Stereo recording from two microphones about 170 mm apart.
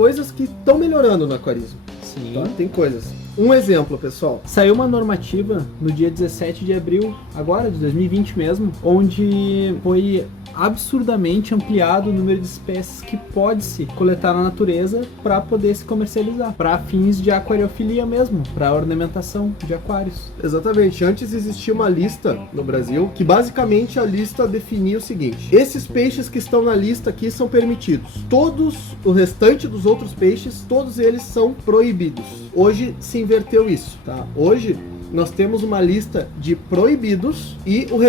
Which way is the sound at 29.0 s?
35° left (ahead or behind).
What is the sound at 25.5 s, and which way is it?
Speech, 40° left (ahead or behind).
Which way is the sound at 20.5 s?
45° left (ahead or behind).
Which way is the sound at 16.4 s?
40° left (ahead or behind).